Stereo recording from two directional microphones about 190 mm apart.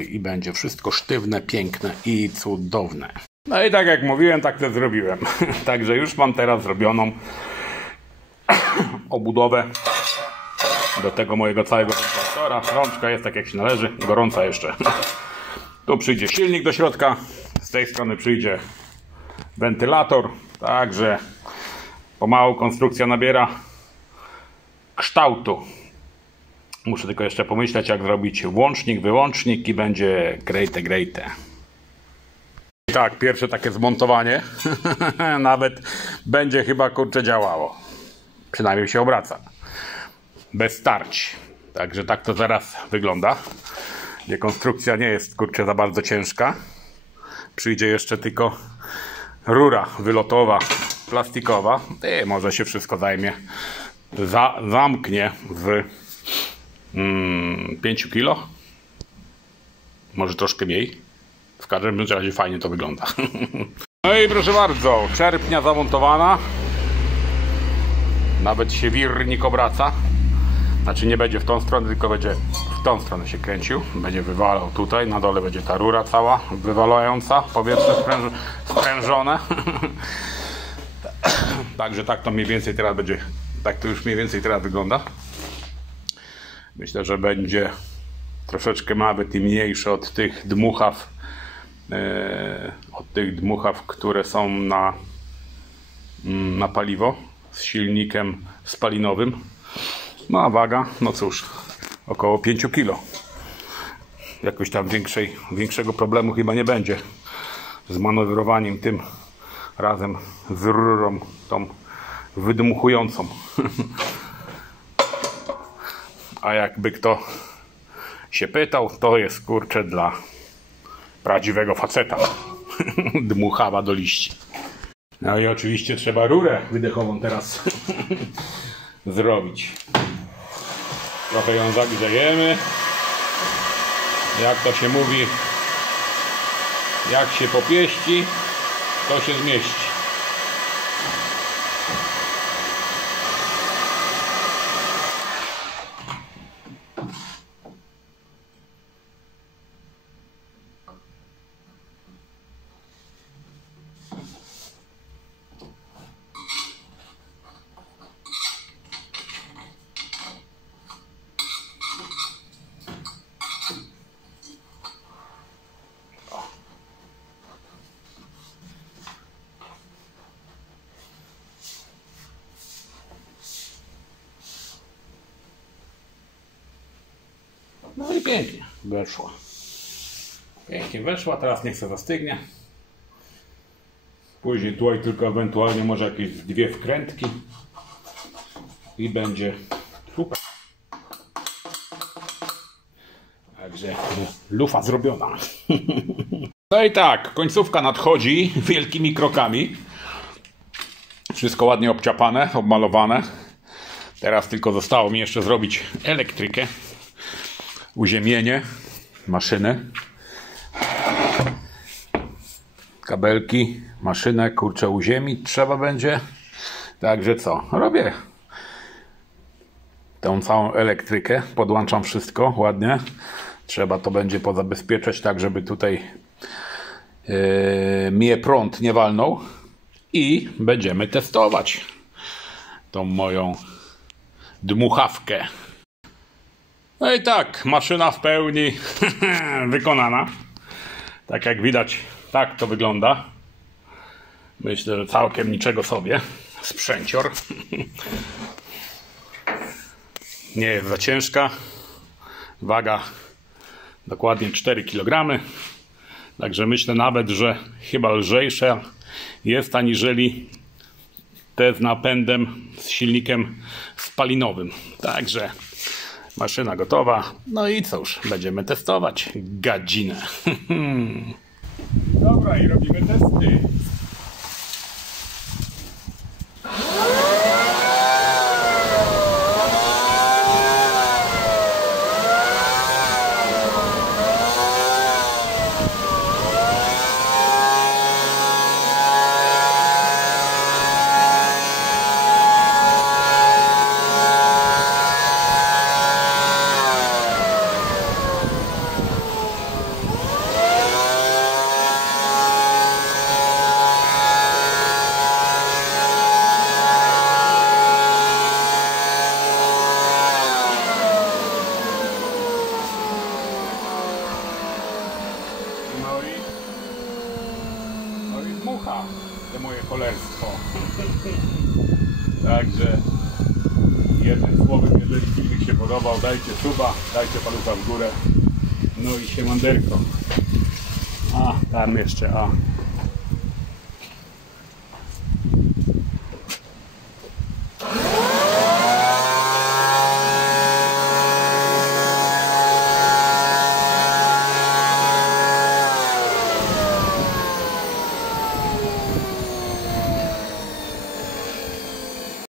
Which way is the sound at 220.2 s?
5° left (ahead or behind).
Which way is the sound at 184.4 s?
50° left (ahead or behind).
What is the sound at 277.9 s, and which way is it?
Vehicle, 25° left (ahead or behind).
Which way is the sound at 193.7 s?
40° left (ahead or behind).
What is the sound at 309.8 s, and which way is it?
Sawing, 15° left (ahead or behind).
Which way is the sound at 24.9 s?
5° left (ahead or behind).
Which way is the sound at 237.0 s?
Centre (ahead or behind).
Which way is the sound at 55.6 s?
Centre (ahead or behind).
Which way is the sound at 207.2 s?
5° right (ahead or behind).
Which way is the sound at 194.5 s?
40° left (ahead or behind).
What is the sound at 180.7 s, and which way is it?
Speech, 50° left (ahead or behind).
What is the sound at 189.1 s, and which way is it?
Speech, 35° left (ahead or behind).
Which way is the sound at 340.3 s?
10° left (ahead or behind).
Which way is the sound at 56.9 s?
5° left (ahead or behind).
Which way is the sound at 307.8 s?
25° left (ahead or behind).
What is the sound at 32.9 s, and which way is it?
Speech, 5° left (ahead or behind).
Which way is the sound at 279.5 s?
25° left (ahead or behind).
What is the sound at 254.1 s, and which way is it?
Speech, 5° right (ahead or behind).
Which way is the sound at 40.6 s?
Centre (ahead or behind).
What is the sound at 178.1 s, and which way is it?
Speech, 25° left (ahead or behind).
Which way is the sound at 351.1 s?
50° left (ahead or behind).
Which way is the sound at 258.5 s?
Centre (ahead or behind).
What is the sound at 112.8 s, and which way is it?
Speech, 5° left (ahead or behind).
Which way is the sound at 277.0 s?
15° left (ahead or behind).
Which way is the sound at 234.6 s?
5° right (ahead or behind).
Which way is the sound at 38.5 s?
15° left (ahead or behind).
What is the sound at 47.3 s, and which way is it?
Speech, centre (ahead or behind).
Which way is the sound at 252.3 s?
Centre (ahead or behind).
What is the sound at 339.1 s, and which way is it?
Vehicle, 10° left (ahead or behind).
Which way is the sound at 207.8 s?
10° right (ahead or behind).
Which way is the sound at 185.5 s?
35° left (ahead or behind).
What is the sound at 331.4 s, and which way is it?
Speech, 25° left (ahead or behind).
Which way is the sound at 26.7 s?
5° left (ahead or behind).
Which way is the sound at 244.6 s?
5° left (ahead or behind).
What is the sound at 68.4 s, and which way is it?
Speech, 10° left (ahead or behind).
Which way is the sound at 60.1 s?
Centre (ahead or behind).